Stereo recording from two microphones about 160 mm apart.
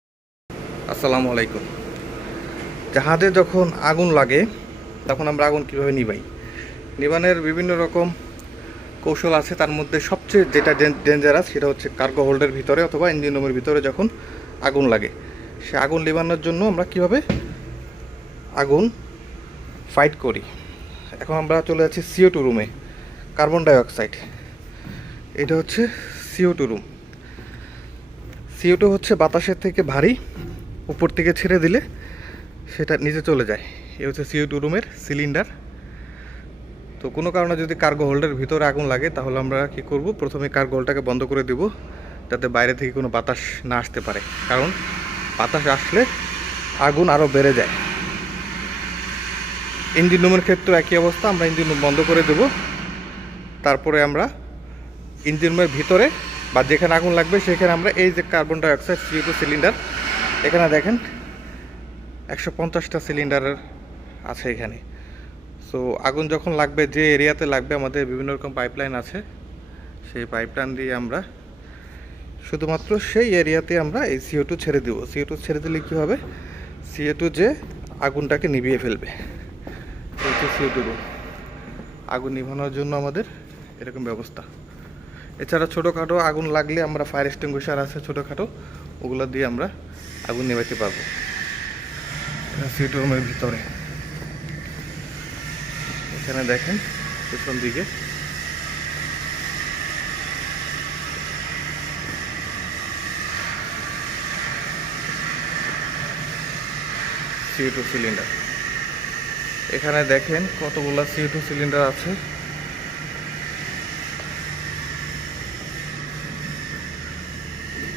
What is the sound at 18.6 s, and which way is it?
Speech, 20° left (ahead or behind).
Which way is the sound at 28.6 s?
20° left (ahead or behind).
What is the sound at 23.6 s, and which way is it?
Speech, 25° left (ahead or behind).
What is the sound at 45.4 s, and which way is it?
Speech, 10° left (ahead or behind).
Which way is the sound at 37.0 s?
15° left (ahead or behind).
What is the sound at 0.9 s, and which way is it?
Speech, 15° left (ahead or behind).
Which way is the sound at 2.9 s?
20° left (ahead or behind).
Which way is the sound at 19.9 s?
20° left (ahead or behind).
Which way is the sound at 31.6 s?
15° left (ahead or behind).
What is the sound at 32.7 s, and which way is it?
Speech, 25° left (ahead or behind).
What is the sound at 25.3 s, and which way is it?
Speech, 20° left (ahead or behind).